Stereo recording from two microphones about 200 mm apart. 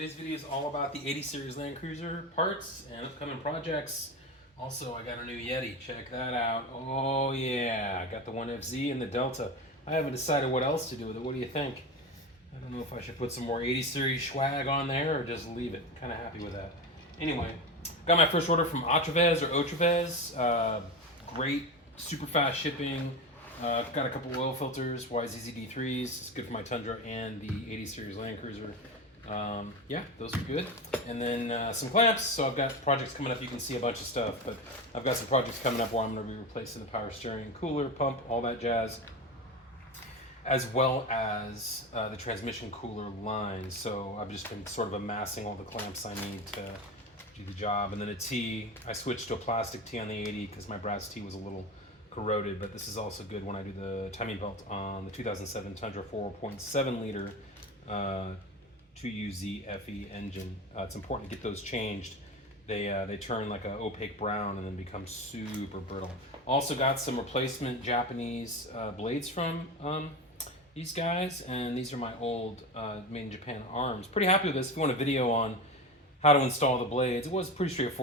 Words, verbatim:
Today's video is all about the eighty series Land Cruiser parts and upcoming projects. Also, I got a new Yeti. Check that out. Oh yeah, I got the one F Z and the Delta. I haven't decided what else to do with it. What do you think? I don't know if I should put some more eighty series swag on there or just leave it. I'm kind of happy with that. Anyway, got my first order from Otravez or Otravez. Uh, great, super fast shipping. Uh, got a couple oil filters, Y Z Z D threes. It's good for my Tundra and the eighty series Land Cruiser. Um, yeah, those are good. And then uh, some clamps. So I've got projects coming up. You can see a bunch of stuff, but I've got some projects coming up where I'm going to be replacing the power steering, cooler, pump, all that jazz, as well as uh, the transmission cooler line. So I've just been sort of amassing all the clamps I need to do the job. And then a T, I switched to a plastic T on the eighty because my brass T was a little corroded, but this is also good when I do the timing belt on the two thousand seven Tundra four point seven liter uh, two U Z F E engine. Uh, it's important to get those changed. They uh, they turn like an opaque brown and then become super brittle. Also got some replacement Japanese uh, blades from um, these guys, and these are my old uh, made in Japan arms. Pretty happy with this. If you want a video on how to install the blades, it was pretty straightforward.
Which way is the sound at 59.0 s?
35° left (ahead or behind).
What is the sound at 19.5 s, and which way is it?
Speech, 35° left (ahead or behind).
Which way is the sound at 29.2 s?
35° left (ahead or behind).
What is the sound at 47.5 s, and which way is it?
Speech, 35° left (ahead or behind).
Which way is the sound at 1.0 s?
35° left (ahead or behind).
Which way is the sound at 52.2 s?
35° left (ahead or behind).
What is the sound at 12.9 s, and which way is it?
Speech, 30° left (ahead or behind).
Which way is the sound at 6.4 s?
35° left (ahead or behind).